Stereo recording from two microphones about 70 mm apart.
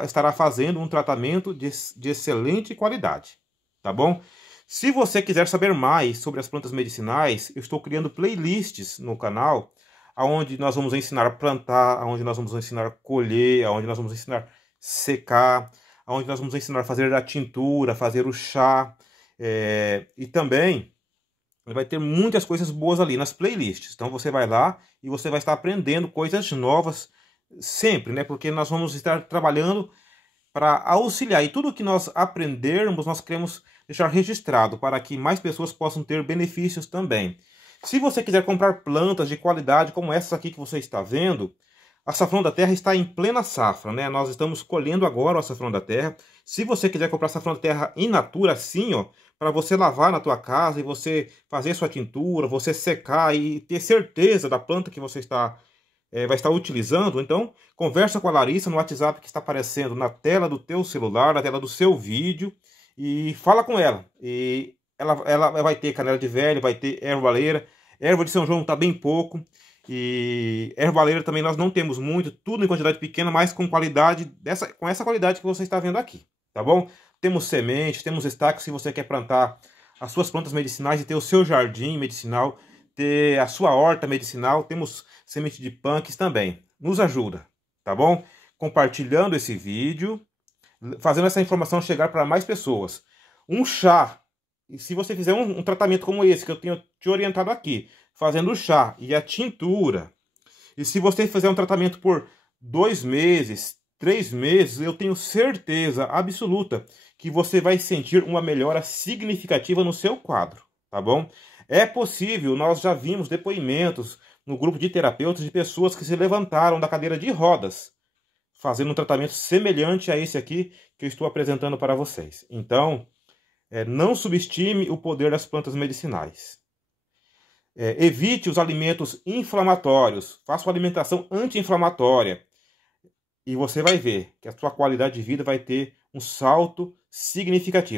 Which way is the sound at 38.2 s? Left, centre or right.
Centre.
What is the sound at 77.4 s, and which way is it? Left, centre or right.
Speech, right.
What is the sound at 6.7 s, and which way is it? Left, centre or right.
Speech, centre.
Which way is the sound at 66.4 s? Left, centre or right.
Centre.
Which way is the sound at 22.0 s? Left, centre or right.
Right.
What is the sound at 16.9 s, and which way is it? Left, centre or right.
Speech, centre.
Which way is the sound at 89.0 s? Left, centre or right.
Right.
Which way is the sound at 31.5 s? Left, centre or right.
Right.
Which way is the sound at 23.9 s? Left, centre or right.
Centre.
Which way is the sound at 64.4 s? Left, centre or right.
Centre.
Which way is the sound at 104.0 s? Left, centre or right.
Centre.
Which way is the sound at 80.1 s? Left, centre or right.
Right.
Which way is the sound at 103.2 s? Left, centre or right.
Centre.